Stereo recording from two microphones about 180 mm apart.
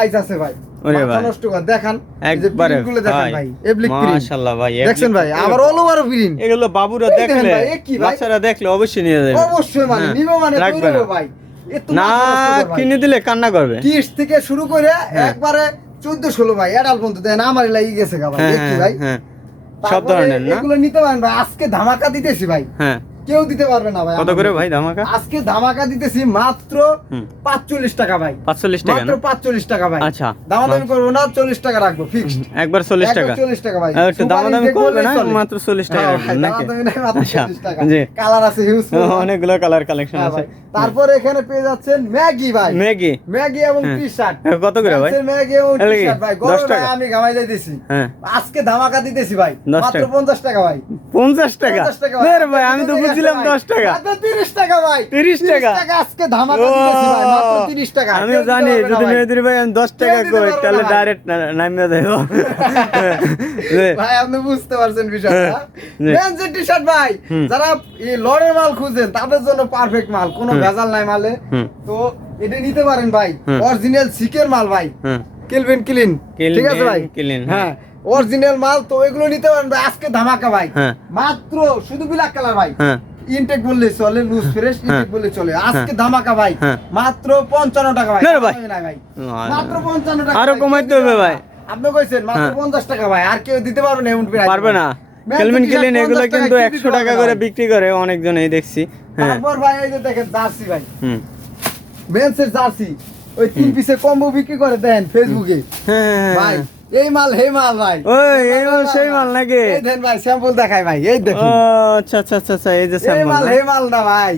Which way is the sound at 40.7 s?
20° right (ahead or behind).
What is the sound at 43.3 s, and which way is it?
Speech, 10° right (ahead or behind).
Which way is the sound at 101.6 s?
10° right (ahead or behind).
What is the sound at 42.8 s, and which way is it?
Speech, 5° left (ahead or behind).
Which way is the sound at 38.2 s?
15° right (ahead or behind).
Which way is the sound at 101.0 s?
5° left (ahead or behind).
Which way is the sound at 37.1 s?
5° left (ahead or behind).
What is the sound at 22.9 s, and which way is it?
Speech, centre (ahead or behind).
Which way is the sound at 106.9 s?
25° right (ahead or behind).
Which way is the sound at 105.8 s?
20° left (ahead or behind).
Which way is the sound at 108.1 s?
15° left (ahead or behind).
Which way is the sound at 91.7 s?
10° left (ahead or behind).